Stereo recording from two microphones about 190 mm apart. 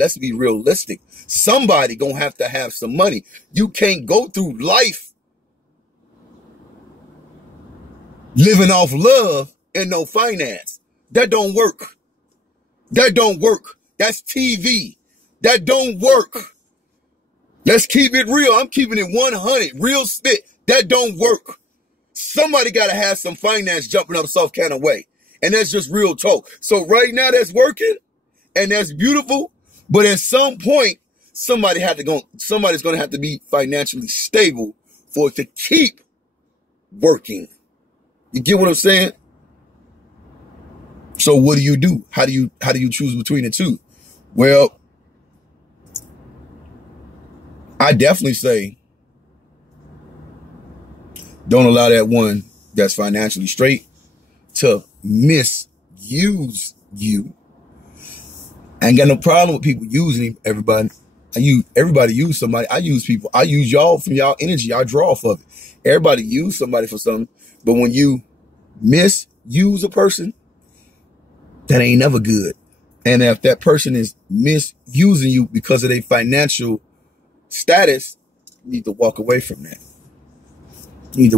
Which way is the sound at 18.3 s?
50° right (ahead or behind).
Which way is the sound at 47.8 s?
45° right (ahead or behind).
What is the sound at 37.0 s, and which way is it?
Speech, 10° right (ahead or behind).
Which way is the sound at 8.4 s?
50° right (ahead or behind).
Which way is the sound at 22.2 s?
50° right (ahead or behind).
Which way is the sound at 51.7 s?
45° right (ahead or behind).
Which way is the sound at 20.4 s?
50° right (ahead or behind).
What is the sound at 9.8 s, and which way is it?
Speech, 50° right (ahead or behind).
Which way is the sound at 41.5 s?
50° right (ahead or behind).